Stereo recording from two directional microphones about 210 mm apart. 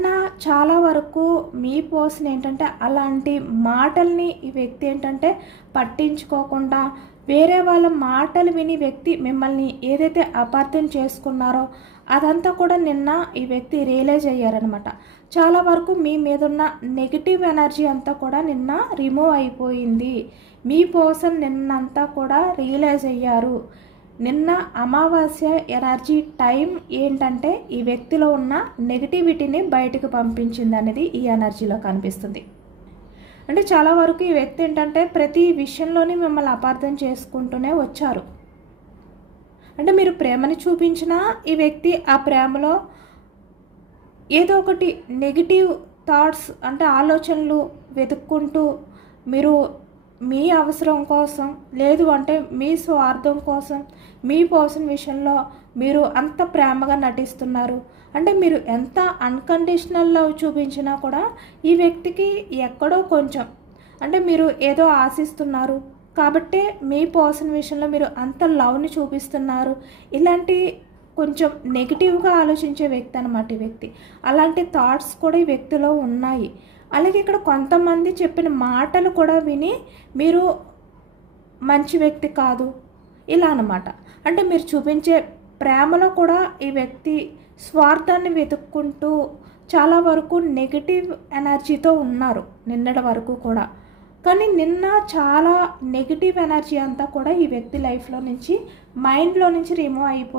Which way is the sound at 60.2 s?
55° right (ahead or behind).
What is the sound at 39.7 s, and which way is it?
A woman's voice, 55° right (ahead or behind).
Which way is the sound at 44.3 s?
55° right (ahead or behind).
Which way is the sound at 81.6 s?
55° right (ahead or behind).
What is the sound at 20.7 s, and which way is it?
A woman's voice, 55° right (ahead or behind).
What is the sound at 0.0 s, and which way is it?
Female singing, 55° right (ahead or behind).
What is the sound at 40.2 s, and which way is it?
A woman's voice, 55° right (ahead or behind).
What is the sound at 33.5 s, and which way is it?
A woman's voice, 55° right (ahead or behind).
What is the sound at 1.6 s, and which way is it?
A woman's voice, 55° right (ahead or behind).